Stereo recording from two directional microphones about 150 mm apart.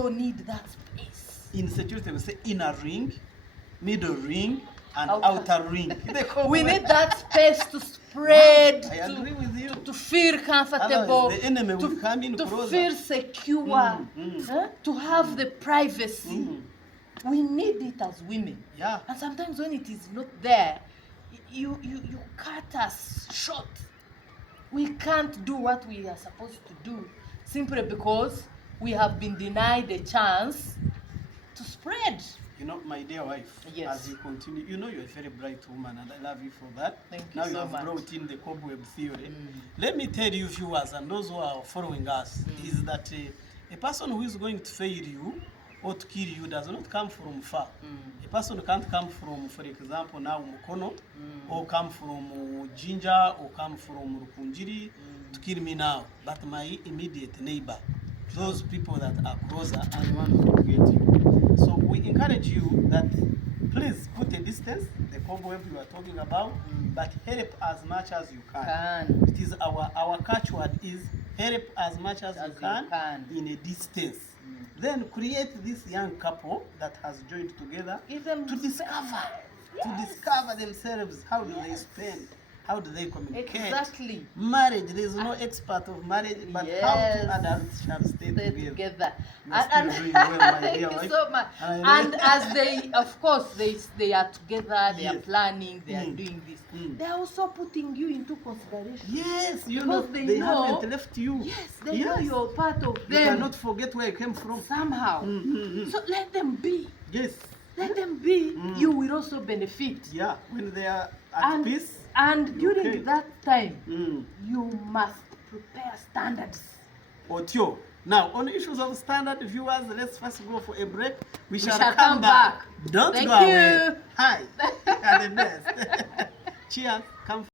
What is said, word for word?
need that space. In security, we say inner ring, middle ring, and outer, outer ring. We need that space to spread, I to, agree with you. To, to feel comfortable, the enemy will to, come in to feel secure, mm, mm. Huh? to have mm. the privacy. Mm. We need it as women. Yeah. And sometimes when it is not there, you, you, you cut us short. We can't do what we are supposed to do simply because we have been denied a chance to spread. You know, my dear wife, yes. as you continue, you know you're a very bright woman, and I love you for that. Thank you now you so have much. brought in the cobweb theory. Mm. Let me tell you, viewers, and those who are following us, mm. is that uh, a person who is going to fail you or to kill you does not come from far. Mm. A person can't come from, for example, now Mukono, mm. or come from uh, Jinja, or come from Rukunjiri mm. to kill me now. But my immediate neighbor, those people that are closer, are the ones who get you. So we encourage you that please put a distance, the cobweb you are talking about, mm. but help as much as you can. can. It is our our catchword is help as much as, as you, can you can in a distance. Mm. Then create this young couple that has joined together to discover, yes. to discover themselves. How do yes. they spend? How do they communicate? Exactly. Marriage, there is no expert of marriage, but yes. how two adults shall stay, stay together. together. And, and, well, thank you wife. so much. And, and as they, of course, they they are together, they yes. are planning, they mm. are doing this. Mm. They are also putting you into consideration. Yes, you because know, they, they know, haven't left you. Yes, they yes. know you're part of them. You cannot forget where you came from. Somehow. Mm-hmm. So let them be. Yes. Let them be. Mm. You will also benefit. Yeah, when they are at and, peace. And during okay. that time, mm. you must prepare standards. Otio. Now, on issues of standard, viewers, let's first go for a break. We, we shall, shall come, come back. back. Don't Thank go you. away. Hi. And the best. Cheers. Come.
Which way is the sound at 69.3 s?
15° left (ahead or behind).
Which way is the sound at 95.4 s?
25° right (ahead or behind).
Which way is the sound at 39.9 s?
Centre (ahead or behind).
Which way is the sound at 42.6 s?
Centre (ahead or behind).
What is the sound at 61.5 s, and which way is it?
Speech, 10° left (ahead or behind).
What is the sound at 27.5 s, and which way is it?
A woman's voice, centre (ahead or behind).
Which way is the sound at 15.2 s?
Centre (ahead or behind).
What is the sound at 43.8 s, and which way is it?
Speech, centre (ahead or behind).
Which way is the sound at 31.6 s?
Centre (ahead or behind).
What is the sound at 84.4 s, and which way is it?
Speech, 10° left (ahead or behind).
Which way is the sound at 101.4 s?
10° left (ahead or behind).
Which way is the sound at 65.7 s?
15° left (ahead or behind).